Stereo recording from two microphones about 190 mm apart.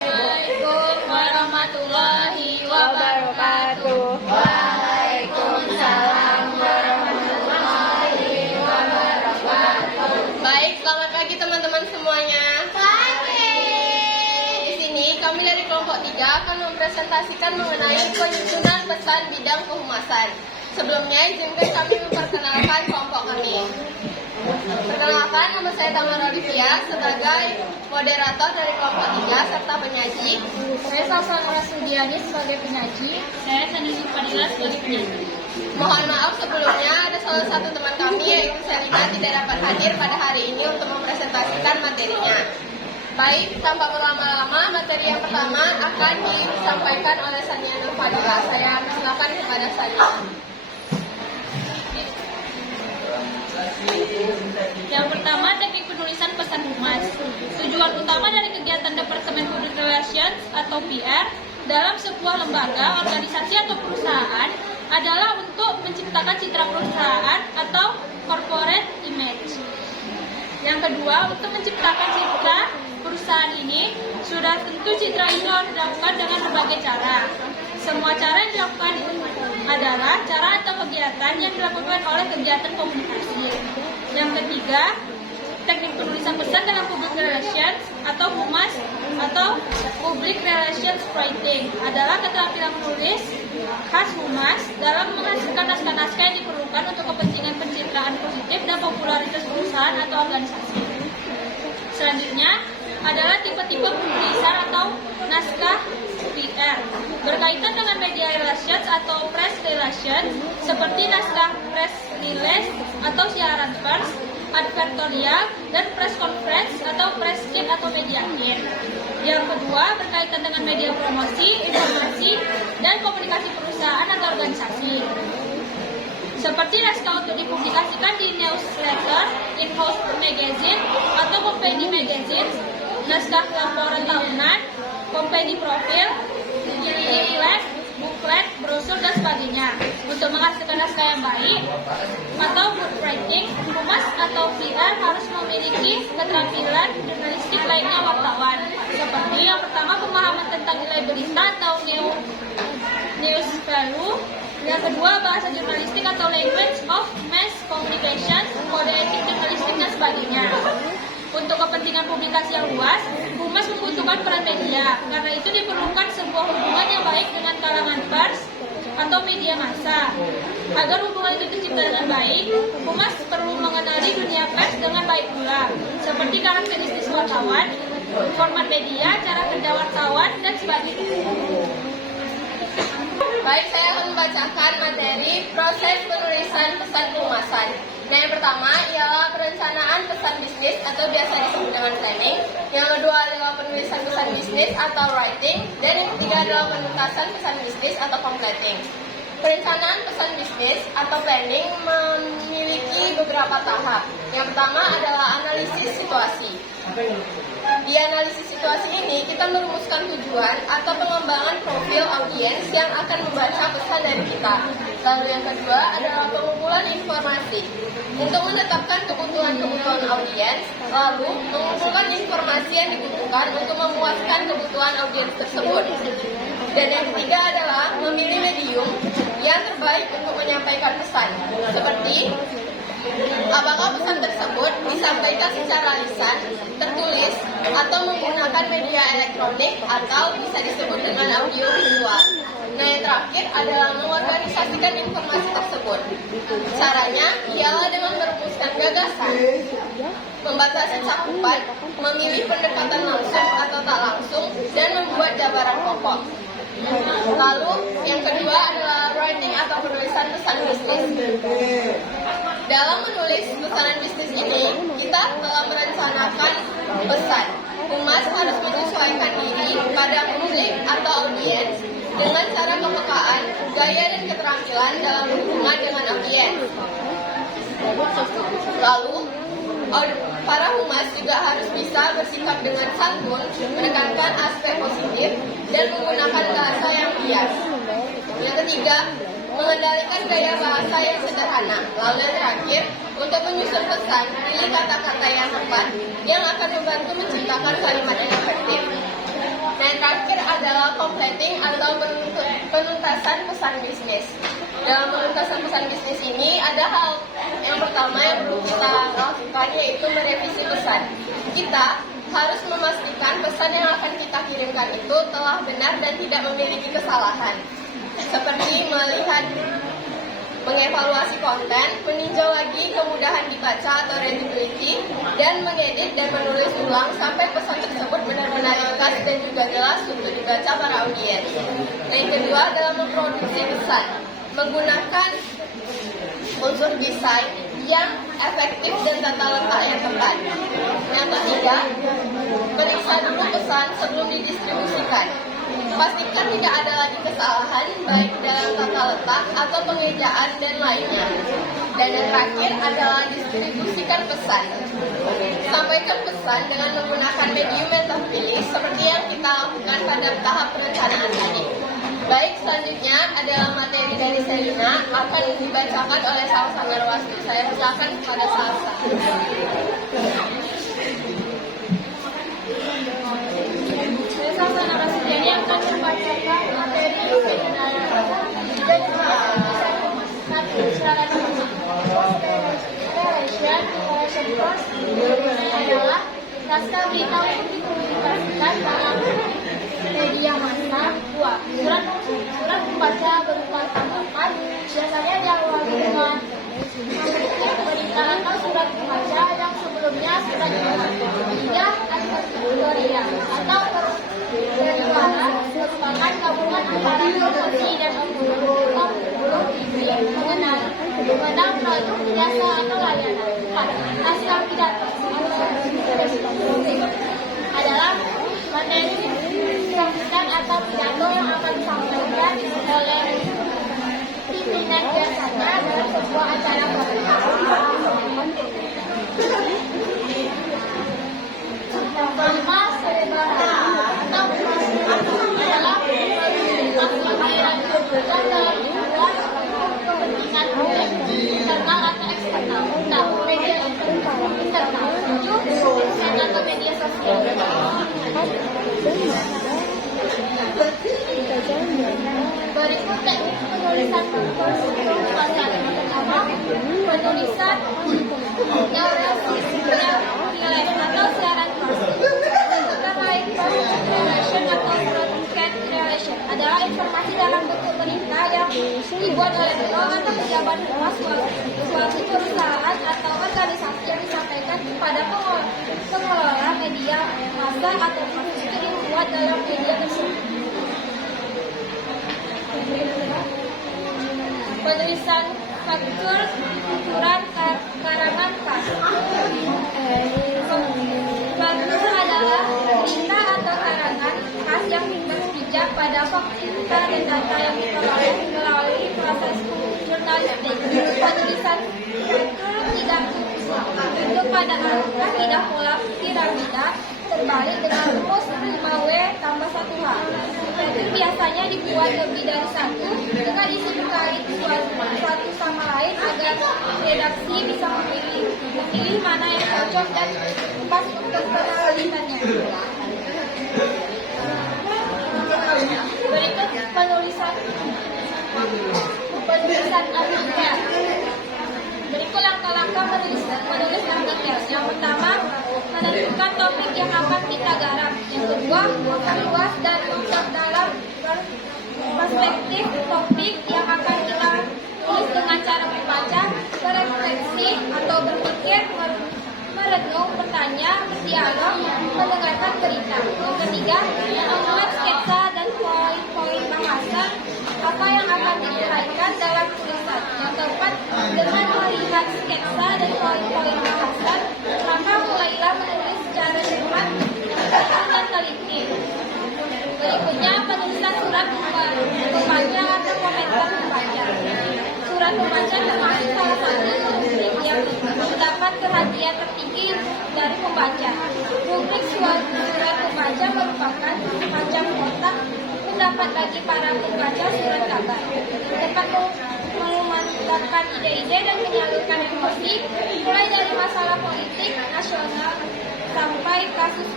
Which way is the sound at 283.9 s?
20° left (ahead or behind).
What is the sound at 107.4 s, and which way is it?
A woman's voice, 20° right (ahead or behind).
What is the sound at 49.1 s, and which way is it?
A woman's voice, 20° left (ahead or behind).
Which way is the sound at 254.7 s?
20° left (ahead or behind).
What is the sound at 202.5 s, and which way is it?
Music, 15° left (ahead or behind).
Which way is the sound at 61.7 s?
20° right (ahead or behind).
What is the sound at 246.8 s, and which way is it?
A woman's voice, 20° left (ahead or behind).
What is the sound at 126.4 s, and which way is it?
A woman's voice, 20° right (ahead or behind).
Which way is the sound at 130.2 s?
20° right (ahead or behind).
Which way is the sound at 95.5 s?
20° right (ahead or behind).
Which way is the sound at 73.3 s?
20° right (ahead or behind).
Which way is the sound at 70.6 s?
20° right (ahead or behind).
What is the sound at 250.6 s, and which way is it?
A woman's voice, 20° left (ahead or behind).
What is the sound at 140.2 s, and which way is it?
A woman's voice, 20° right (ahead or behind).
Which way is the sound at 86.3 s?
20° right (ahead or behind).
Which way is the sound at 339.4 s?
20° left (ahead or behind).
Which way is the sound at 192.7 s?
15° left (ahead or behind).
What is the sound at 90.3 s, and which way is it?
A woman's voice, 20° right (ahead or behind).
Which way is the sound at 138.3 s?
20° right (ahead or behind).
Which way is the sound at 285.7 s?
20° left (ahead or behind).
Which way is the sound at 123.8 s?
20° right (ahead or behind).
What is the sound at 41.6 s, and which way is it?
A woman's voice, 20° left (ahead or behind).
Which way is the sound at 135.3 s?
20° right (ahead or behind).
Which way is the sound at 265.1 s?
20° left (ahead or behind).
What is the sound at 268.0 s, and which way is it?
A woman's voice, 20° left (ahead or behind).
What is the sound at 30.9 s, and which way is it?
A woman's voice, 20° right (ahead or behind).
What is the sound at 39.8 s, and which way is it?
A woman's voice, 20° left (ahead or behind).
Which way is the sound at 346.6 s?
20° left (ahead or behind).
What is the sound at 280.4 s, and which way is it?
A woman's voice, 20° left (ahead or behind).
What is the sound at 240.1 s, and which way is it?
A woman's voice, 20° left (ahead or behind).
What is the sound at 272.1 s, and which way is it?
Chatter, 20° left (ahead or behind).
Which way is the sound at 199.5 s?
20° left (ahead or behind).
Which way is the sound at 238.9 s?
20° left (ahead or behind).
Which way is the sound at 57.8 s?
25° right (ahead or behind).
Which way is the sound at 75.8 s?
20° right (ahead or behind).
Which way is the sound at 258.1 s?
20° left (ahead or behind).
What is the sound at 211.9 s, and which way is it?
A woman's voice, 20° left (ahead or behind).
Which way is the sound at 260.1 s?
20° left (ahead or behind).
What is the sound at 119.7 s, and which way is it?
A woman's voice, 20° right (ahead or behind).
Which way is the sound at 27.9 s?
20° left (ahead or behind).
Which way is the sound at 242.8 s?
20° left (ahead or behind).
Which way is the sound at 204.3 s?
20° left (ahead or behind).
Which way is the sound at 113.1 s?
20° right (ahead or behind).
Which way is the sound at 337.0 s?
20° left (ahead or behind).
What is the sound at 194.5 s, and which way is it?
A woman's voice, 20° left (ahead or behind).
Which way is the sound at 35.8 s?
20° left (ahead or behind).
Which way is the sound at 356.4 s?
20° left (ahead or behind).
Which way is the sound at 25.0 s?
20° left (ahead or behind).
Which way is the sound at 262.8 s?
20° left (ahead or behind).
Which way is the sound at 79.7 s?
20° right (ahead or behind).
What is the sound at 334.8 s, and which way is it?
A woman's voice, 20° left (ahead or behind).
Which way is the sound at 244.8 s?
20° left (ahead or behind).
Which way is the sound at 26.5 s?
20° left (ahead or behind).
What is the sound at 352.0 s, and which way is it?
A woman's voice, 15° left (ahead or behind).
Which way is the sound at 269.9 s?
20° left (ahead or behind).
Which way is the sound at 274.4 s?
20° left (ahead or behind).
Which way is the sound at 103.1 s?
20° right (ahead or behind).